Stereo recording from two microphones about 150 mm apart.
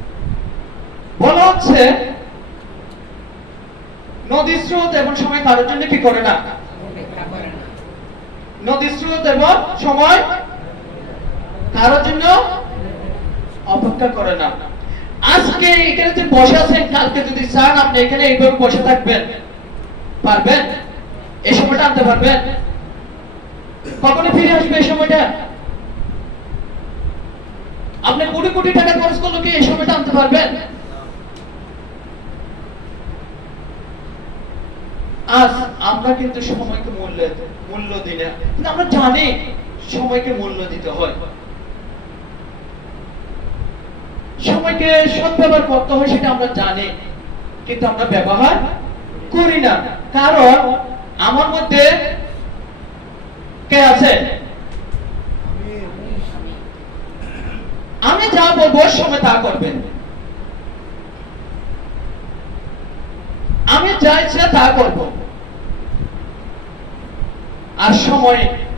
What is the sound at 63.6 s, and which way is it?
A man's voice, 25° right (ahead or behind).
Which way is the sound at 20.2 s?
25° right (ahead or behind).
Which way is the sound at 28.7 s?
25° right (ahead or behind).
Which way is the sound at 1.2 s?
25° right (ahead or behind).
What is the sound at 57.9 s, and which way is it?
A man's voice, 25° right (ahead or behind).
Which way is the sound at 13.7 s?
25° right (ahead or behind).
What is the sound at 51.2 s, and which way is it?
A man's voice, 25° right (ahead or behind).